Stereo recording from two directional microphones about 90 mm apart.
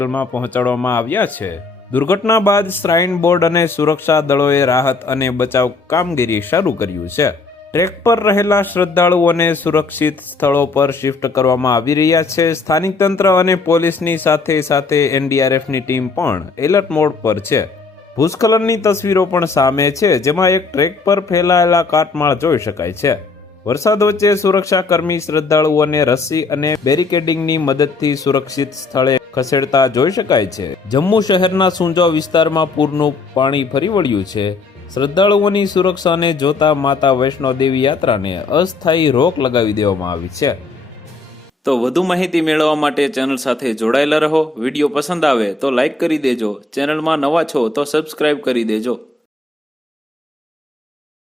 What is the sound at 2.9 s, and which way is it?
Speech, 40° left (ahead or behind).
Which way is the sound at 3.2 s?
30° left (ahead or behind).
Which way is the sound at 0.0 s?
20° left (ahead or behind).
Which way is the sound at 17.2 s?
30° left (ahead or behind).